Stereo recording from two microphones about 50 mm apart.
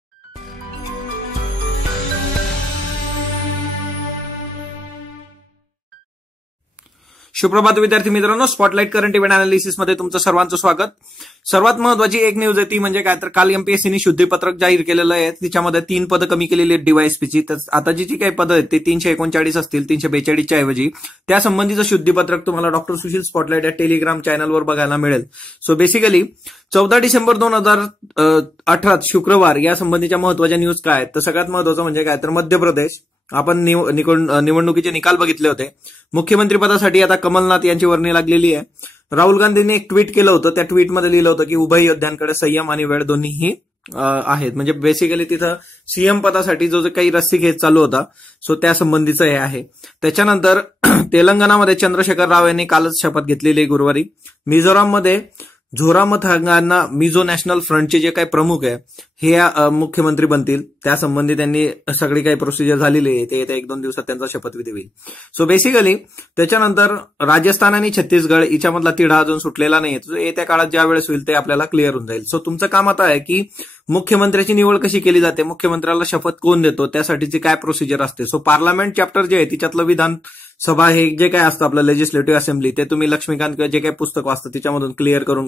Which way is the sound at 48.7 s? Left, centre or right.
Left.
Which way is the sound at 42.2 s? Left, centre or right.
Left.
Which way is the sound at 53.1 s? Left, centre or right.
Left.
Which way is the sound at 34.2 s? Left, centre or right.
Centre.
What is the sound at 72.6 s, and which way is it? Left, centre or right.
Speech, left.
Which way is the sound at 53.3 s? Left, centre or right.
Centre.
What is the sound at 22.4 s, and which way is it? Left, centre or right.
Speech, left.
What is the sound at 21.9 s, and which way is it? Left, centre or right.
A man's voice, left.